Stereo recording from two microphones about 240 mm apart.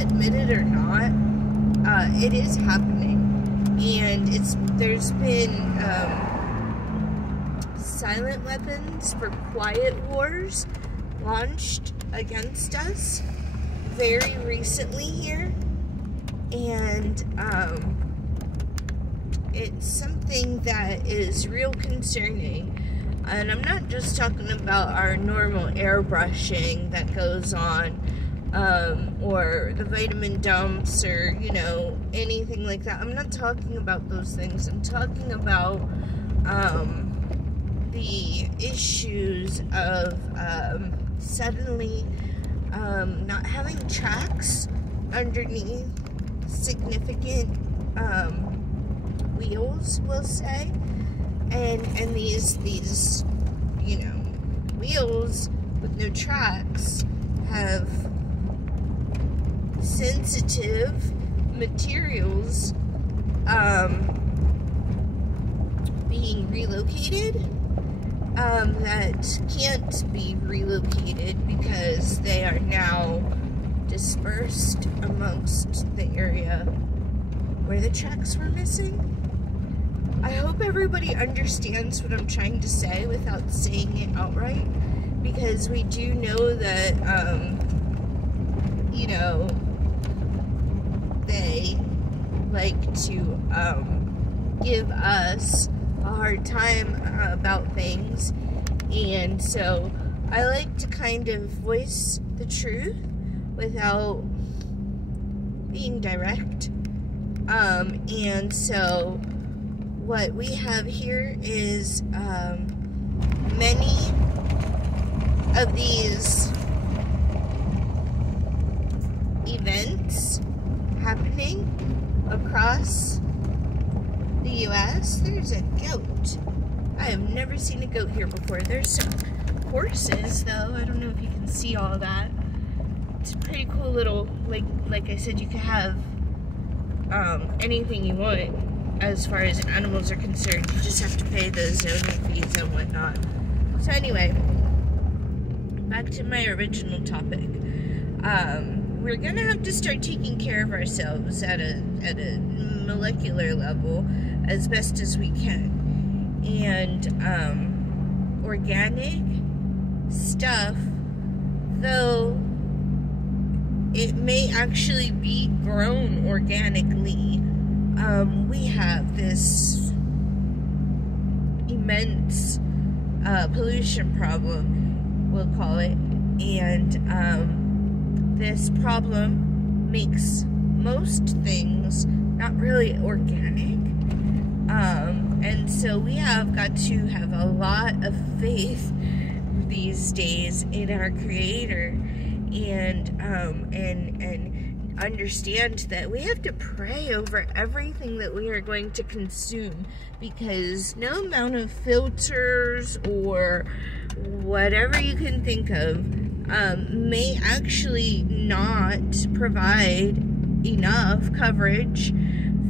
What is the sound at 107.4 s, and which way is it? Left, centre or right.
Speech, centre.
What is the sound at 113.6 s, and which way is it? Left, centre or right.
Speech, centre.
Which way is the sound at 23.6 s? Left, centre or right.
Centre.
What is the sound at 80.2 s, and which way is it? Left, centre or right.
Speech, centre.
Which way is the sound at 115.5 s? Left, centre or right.
Centre.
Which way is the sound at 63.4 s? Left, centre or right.
Centre.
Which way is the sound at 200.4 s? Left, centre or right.
Centre.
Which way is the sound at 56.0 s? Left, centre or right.
Centre.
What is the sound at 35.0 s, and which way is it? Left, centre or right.
Speech, centre.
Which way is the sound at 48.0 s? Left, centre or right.
Centre.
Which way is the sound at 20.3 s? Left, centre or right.
Centre.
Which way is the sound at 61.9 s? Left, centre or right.
Centre.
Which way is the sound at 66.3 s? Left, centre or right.
Centre.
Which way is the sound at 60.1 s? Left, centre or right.
Centre.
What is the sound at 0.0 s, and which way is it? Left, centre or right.
Vehicle, centre.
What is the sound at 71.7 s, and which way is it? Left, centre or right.
Vehicle, centre.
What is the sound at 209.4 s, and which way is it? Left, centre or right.
Speech, centre.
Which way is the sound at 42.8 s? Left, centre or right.
Centre.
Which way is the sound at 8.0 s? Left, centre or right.
Centre.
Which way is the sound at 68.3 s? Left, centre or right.
Centre.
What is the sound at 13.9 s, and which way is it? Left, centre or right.
Speech, centre.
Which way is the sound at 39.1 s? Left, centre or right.
Centre.